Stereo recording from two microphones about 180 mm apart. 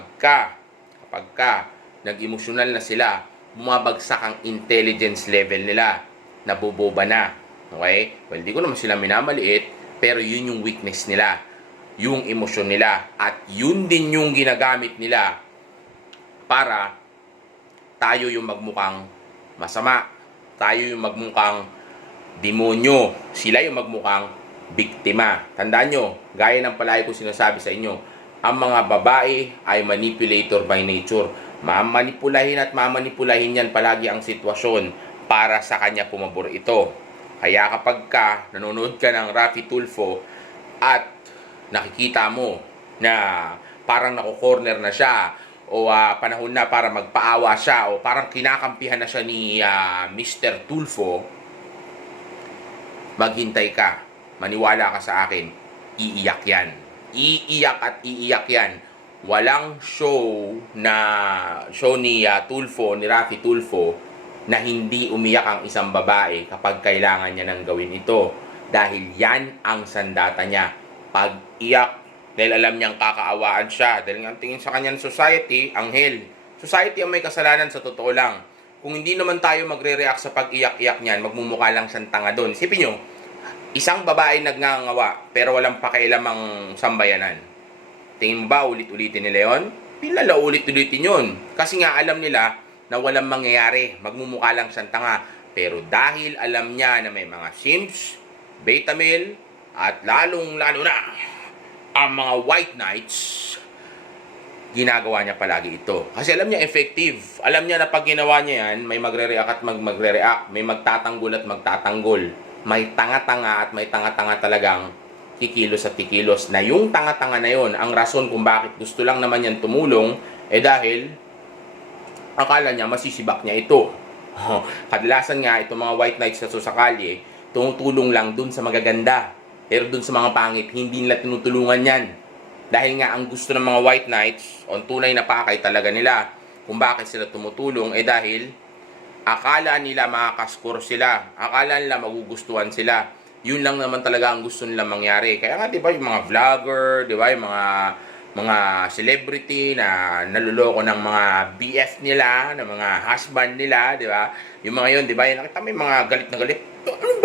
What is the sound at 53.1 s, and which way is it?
Speech, 20° left (ahead or behind).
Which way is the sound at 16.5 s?
15° left (ahead or behind).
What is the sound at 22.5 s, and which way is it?
Speech, 20° left (ahead or behind).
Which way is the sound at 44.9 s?
25° left (ahead or behind).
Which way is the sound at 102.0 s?
15° left (ahead or behind).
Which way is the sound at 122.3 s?
20° left (ahead or behind).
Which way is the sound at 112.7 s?
20° left (ahead or behind).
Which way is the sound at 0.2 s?
15° left (ahead or behind).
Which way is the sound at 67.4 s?
20° left (ahead or behind).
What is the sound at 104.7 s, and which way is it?
Speech, 15° left (ahead or behind).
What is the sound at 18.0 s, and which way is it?
A man's voice, 15° left (ahead or behind).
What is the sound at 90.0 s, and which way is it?
Speech, 15° left (ahead or behind).